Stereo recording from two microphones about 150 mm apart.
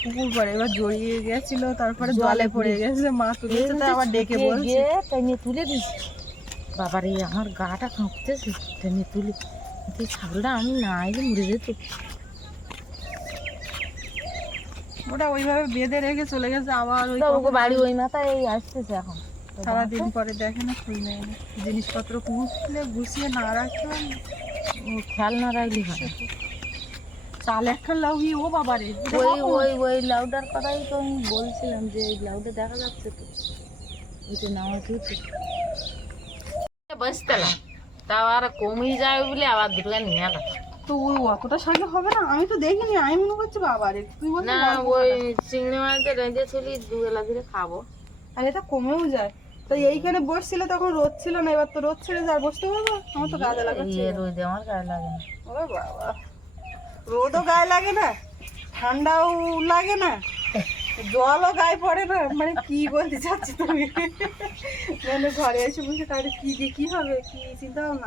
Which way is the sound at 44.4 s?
Centre (ahead or behind).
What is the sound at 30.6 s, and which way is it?
Speech, 30° right (ahead or behind).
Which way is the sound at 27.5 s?
10° left (ahead or behind).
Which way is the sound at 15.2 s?
50° left (ahead or behind).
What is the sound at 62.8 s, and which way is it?
A woman's voice, 10° right (ahead or behind).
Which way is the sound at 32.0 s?
60° right (ahead or behind).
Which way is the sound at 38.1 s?
Centre (ahead or behind).